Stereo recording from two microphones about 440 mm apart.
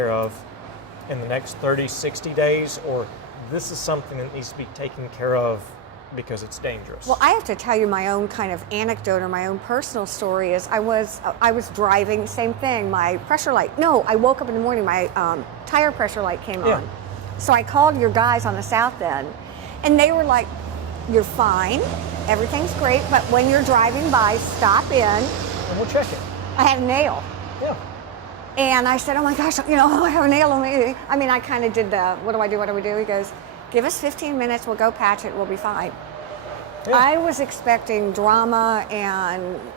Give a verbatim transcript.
of in the next thirty, sixty days, or this is something that needs to be taken care of because it's dangerous? Well, I have to tell you my own kind of anecdote or my own personal story is I was I was driving, same thing, my pressure light. No, I woke up in the morning, my um, tire pressure light came yeah. on. So I called your guys on the south end, and they were like, you're fine, everything's great, but when you're driving by, stop in. And we'll check it. I had a nail. Yeah. And I said, oh my gosh, you know, I have a nail on me. I mean, I kind of did the, what do I do, what do we do? He goes, give us fifteen minutes, we'll go patch it, we'll be fine. Yeah. I was expecting drama and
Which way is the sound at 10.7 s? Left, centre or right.
Centre.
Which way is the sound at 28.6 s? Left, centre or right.
Centre.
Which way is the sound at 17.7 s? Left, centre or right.
Centre.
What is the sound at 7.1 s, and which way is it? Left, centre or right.
Speech, right.